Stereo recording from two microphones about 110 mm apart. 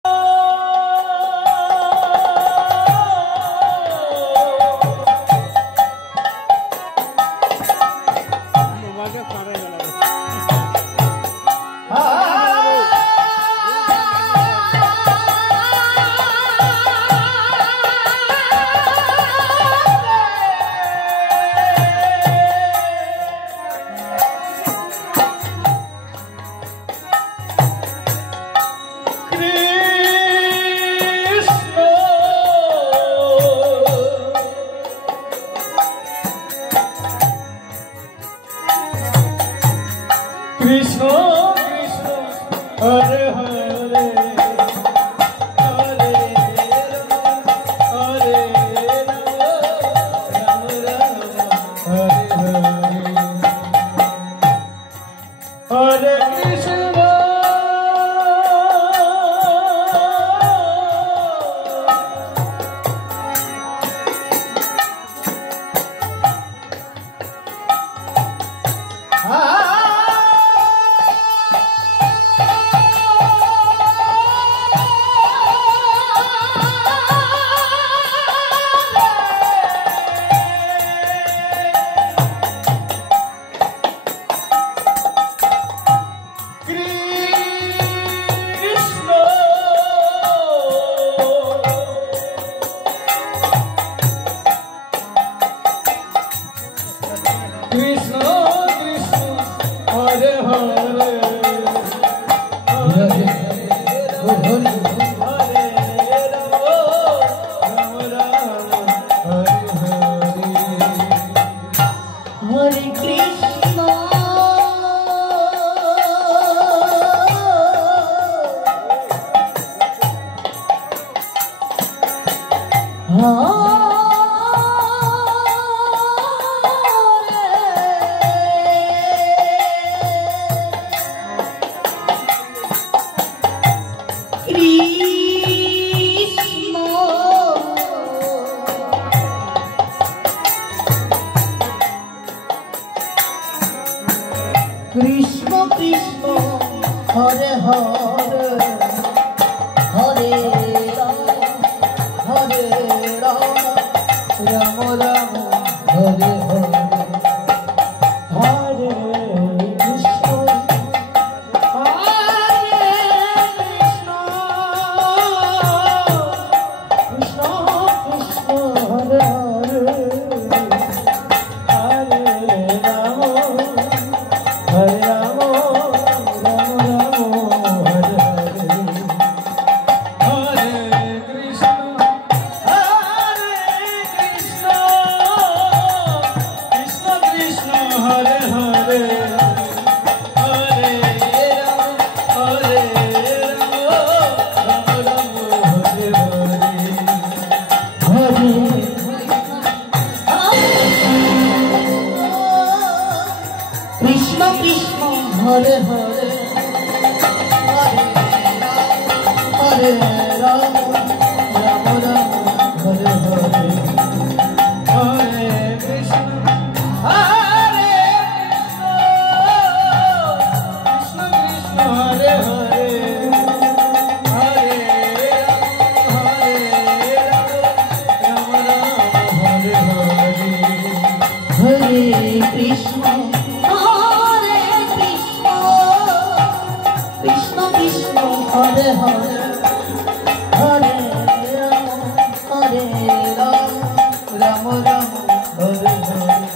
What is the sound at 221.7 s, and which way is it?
Music, 50° right (ahead or behind).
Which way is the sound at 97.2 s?
45° right (ahead or behind).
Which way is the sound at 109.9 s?
45° right (ahead or behind).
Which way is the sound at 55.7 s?
45° right (ahead or behind).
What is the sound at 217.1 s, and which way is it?
Music, 45° right (ahead or behind).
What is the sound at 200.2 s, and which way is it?
Music, 45° right (ahead or behind).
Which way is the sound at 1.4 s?
50° right (ahead or behind).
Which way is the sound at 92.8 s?
45° right (ahead or behind).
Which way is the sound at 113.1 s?
45° right (ahead or behind).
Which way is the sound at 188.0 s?
45° right (ahead or behind).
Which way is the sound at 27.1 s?
50° right (ahead or behind).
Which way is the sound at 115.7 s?
45° right (ahead or behind).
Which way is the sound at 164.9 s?
45° right (ahead or behind).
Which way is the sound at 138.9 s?
45° right (ahead or behind).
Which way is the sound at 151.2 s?
50° right (ahead or behind).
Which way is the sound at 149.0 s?
50° right (ahead or behind).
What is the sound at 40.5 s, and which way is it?
Music, 45° right (ahead or behind).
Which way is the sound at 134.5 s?
45° right (ahead or behind).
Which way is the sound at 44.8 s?
50° right (ahead or behind).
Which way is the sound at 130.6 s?
50° right (ahead or behind).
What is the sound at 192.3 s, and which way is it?
Music, 45° right (ahead or behind).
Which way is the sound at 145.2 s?
50° right (ahead or behind).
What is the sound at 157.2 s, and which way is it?
Music, 50° right (ahead or behind).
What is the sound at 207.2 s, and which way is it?
Music, 45° right (ahead or behind).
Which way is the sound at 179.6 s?
50° right (ahead or behind).